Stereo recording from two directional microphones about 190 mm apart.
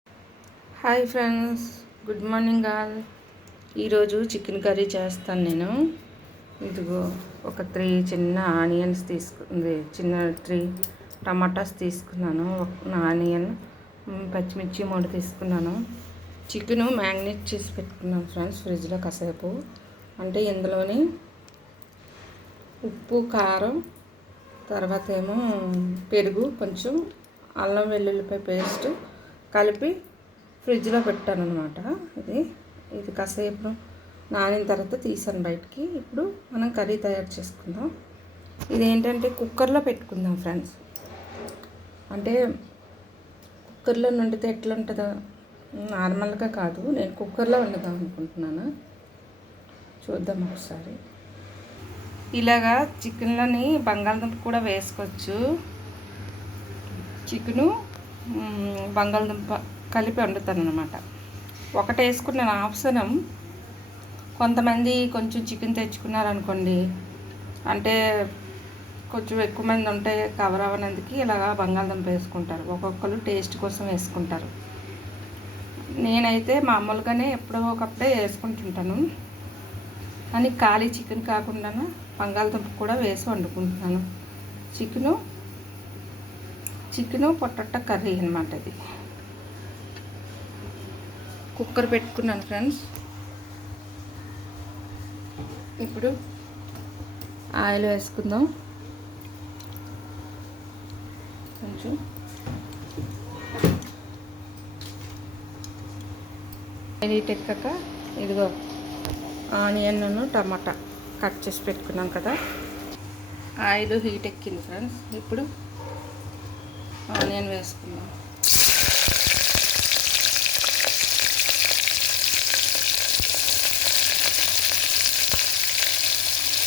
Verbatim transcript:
Hi friends, good morning all. ఈరోజు chicken curry చేస్తాను నేను. ఇదిగో ఒక త్రీ చిన్న ఆనియన్స్ తీసుకుంది, చిన్న త్రీ టమాటాస్ తీసుకున్నాను, ఒక ఆనియన్, పచ్చిమిర్చి మూడు తీసుకున్నాను. చికెను మ్యాగ్నేట్ చేసి పెట్టుకున్నాను ఫ్రెండ్స్ ఫ్రిడ్జ్లో కాసేపు. అంటే ఇందులోని ఉప్పు, కారం, తర్వాత ఏమో పెరుగు, కొంచెం అల్లం వెల్లుల్లిపాయ పేస్ట్ కలిపి ఫ్రిడ్జ్లో పెట్టాను అనమాట. ఇది ఇది కాసేపు నానిన తర్వాత తీసాను బయటికి. ఇప్పుడు మనం కర్రీ తయారు చేసుకుందాం. ఇదేంటంటే కుక్కర్లో పెట్టుకుందాం ఫ్రెండ్స్. అంటే కుక్కర్లో వండితే ఎట్లా ఉంటుందో నార్మల్గా కాదు, నేను కుక్కర్లో వండుదాం అనుకుంటున్నాను. చూద్దాం ఒకసారి. ఇలాగా చికెన్లోని బంగాళదుంప కూడా వేసుకోవచ్చు. చికెను బంగాళదుంప కలిపి వండుతాను అనమాట. ఒకటి వేసుకున్నాను ఆప్షనం. కొంతమంది కొంచెం చికెన్ తెచ్చుకున్నారనుకోండి, అంటే కొంచెం ఎక్కువ మంది ఉంటే కవర్ అవ్వనందుకు ఇలాగా బంగాళదుంప వేసుకుంటారు. ఒక్కొక్కరు టేస్ట్ కోసం వేసుకుంటారు. నేనైతే మామూలుగానే ఎప్పుడో ఒకప్పుడే వేసుకుంటుంటాను, కానీ ఖాళీ చికెన్ కాకుండా బంగాళదుంప కూడా వేసి వండుకుంటున్నాను. చికెను చికెను పొటాటో కర్రీ అనమాట. ఇది కుక్కర్ పెట్టుకున్నాను ఫ్రెండ్స్. ఇప్పుడు ఆయిల్ వేసుకుందాం కొంచెం. ఆయిల్ ఎక్కాక ఇదిగో ఆనియన్, టమాటా కట్ చేసి పెట్టుకున్నాం కదా. ఆయిల్ హీట్ ఎక్కింది ఫ్రెండ్స్. ఇప్పుడు ఆనియన్ వేసుకుందాం.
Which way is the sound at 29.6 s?
15° right (ahead or behind).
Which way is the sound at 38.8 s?
10° right (ahead or behind).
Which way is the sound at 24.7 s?
25° right (ahead or behind).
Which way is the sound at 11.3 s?
5° left (ahead or behind).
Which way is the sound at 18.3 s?
25° right (ahead or behind).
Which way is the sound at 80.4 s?
10° right (ahead or behind).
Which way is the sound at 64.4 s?
Centre (ahead or behind).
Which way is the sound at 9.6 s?
30° right (ahead or behind).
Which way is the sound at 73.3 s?
5° right (ahead or behind).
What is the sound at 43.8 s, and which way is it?
A woman's voice, centre (ahead or behind).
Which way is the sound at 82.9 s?
10° right (ahead or behind).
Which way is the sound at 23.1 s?
25° right (ahead or behind).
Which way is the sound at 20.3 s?
25° right (ahead or behind).